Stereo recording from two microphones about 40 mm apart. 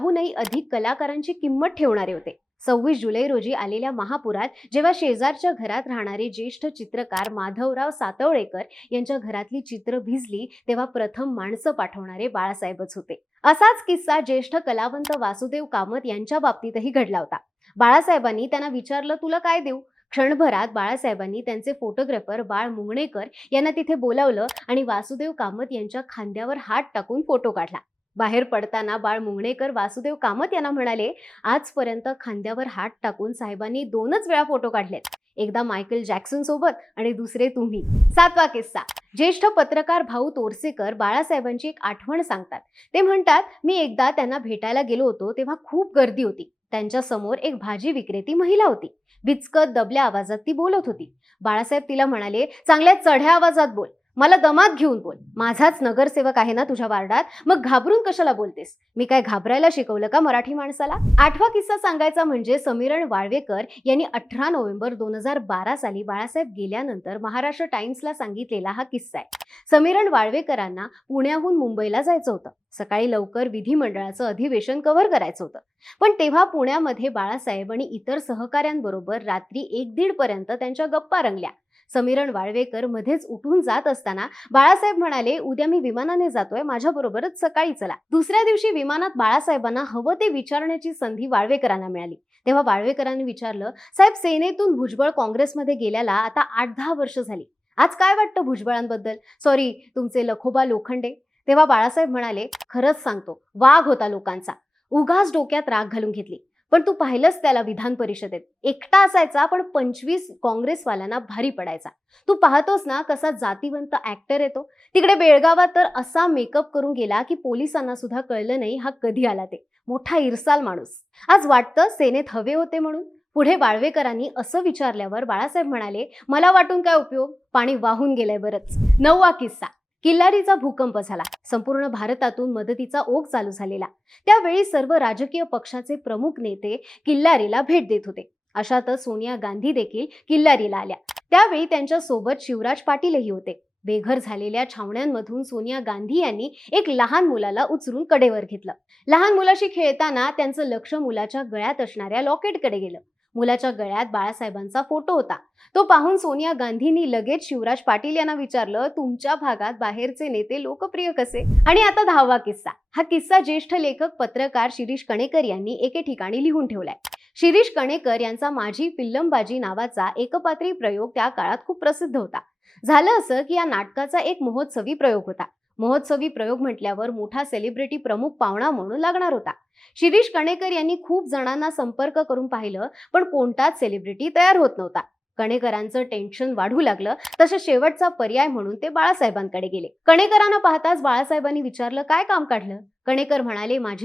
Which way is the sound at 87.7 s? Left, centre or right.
Left.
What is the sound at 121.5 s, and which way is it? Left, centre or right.
A woman's voice, centre.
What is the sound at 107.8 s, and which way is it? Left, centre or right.
A woman's voice, left.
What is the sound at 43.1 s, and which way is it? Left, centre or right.
A woman's voice, centre.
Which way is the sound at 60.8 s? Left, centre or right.
Centre.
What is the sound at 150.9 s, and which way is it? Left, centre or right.
A woman's voice, centre.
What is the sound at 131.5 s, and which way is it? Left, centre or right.
A woman's voice, centre.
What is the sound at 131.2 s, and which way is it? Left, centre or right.
Speech, centre.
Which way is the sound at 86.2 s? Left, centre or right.
Centre.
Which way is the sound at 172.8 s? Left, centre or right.
Centre.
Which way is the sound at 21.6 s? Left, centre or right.
Centre.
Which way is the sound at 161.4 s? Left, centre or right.
Centre.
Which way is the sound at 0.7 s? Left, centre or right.
Centre.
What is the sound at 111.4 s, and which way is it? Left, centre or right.
A woman's voice, left.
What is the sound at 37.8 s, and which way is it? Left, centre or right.
A woman's voice, centre.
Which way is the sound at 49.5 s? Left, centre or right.
Centre.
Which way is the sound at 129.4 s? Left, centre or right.
Centre.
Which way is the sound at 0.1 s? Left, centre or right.
Centre.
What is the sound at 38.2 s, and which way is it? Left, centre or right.
A woman's voice, centre.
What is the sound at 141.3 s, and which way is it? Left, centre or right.
A woman's voice, centre.